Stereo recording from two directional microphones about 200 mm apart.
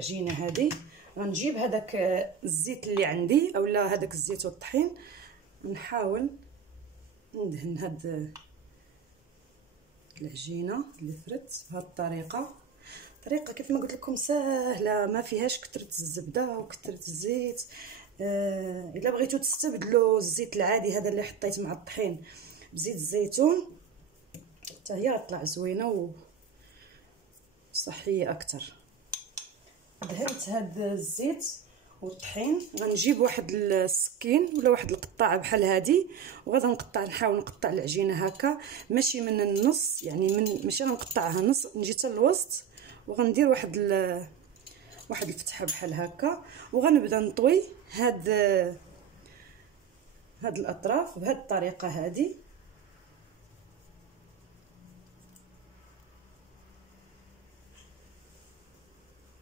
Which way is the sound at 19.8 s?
50° right (ahead or behind).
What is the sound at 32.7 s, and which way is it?
Speech, 55° right (ahead or behind).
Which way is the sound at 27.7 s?
55° right (ahead or behind).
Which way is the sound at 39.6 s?
55° right (ahead or behind).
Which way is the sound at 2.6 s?
55° right (ahead or behind).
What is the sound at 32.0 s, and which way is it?
Speech, 35° right (ahead or behind).